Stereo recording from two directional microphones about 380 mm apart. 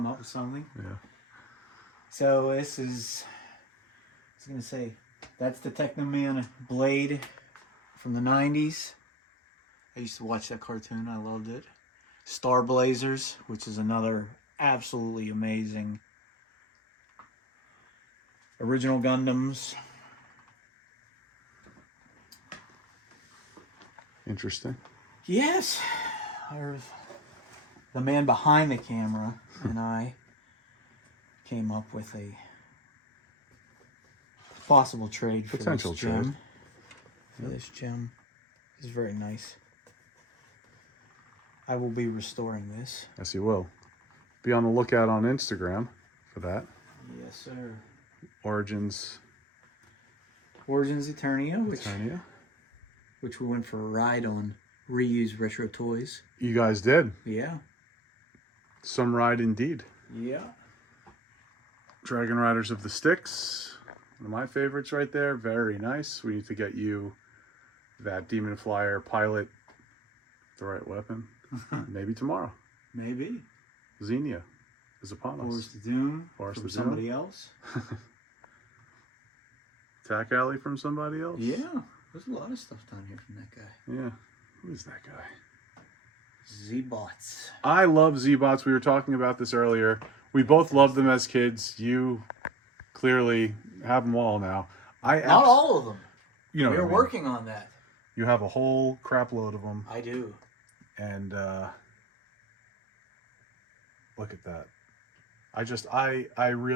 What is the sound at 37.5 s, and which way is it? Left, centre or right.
Speech, left.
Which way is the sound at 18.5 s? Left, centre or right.
Left.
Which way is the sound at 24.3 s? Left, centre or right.
Centre.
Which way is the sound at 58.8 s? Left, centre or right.
Centre.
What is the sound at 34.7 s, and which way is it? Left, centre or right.
Speech, centre.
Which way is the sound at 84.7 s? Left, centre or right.
Centre.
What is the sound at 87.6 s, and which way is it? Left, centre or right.
Speech, centre.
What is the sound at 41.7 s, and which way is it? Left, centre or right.
Speech, left.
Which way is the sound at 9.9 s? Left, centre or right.
Centre.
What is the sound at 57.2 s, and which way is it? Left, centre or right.
Speech, left.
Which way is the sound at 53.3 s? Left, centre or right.
Left.